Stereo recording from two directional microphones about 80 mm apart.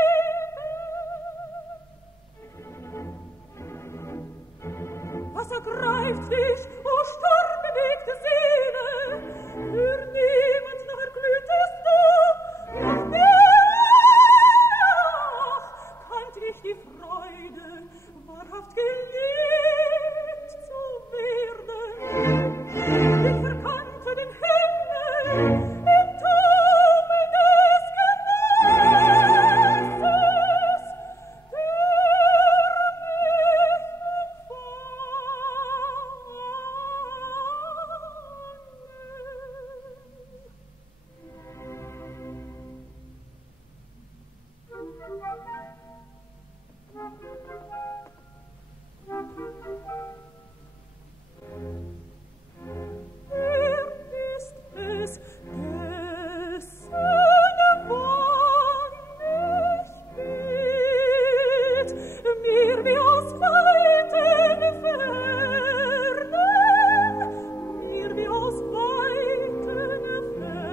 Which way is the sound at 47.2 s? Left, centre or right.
Left.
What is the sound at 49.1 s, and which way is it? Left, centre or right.
Music, left.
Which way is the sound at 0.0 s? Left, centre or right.
Left.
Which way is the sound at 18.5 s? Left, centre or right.
Left.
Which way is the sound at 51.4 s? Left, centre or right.
Left.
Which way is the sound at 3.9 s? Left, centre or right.
Left.